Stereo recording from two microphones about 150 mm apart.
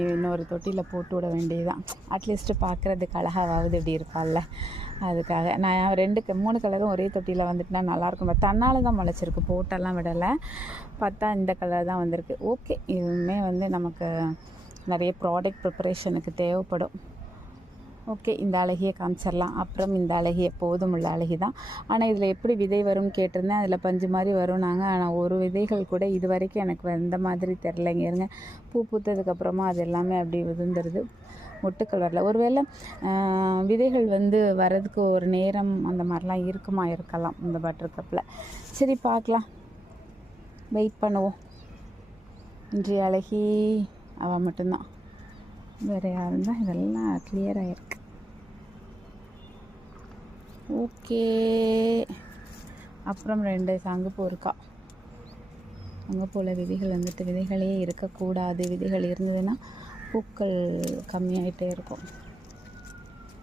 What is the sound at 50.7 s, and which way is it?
Mantra, 30° right (ahead or behind).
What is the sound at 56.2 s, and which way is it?
Speech, 45° right (ahead or behind).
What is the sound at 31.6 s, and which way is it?
A woman's voice, 25° right (ahead or behind).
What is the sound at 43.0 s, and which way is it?
Mantra, 30° right (ahead or behind).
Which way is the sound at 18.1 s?
20° right (ahead or behind).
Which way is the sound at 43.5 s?
30° right (ahead or behind).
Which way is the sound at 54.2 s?
35° right (ahead or behind).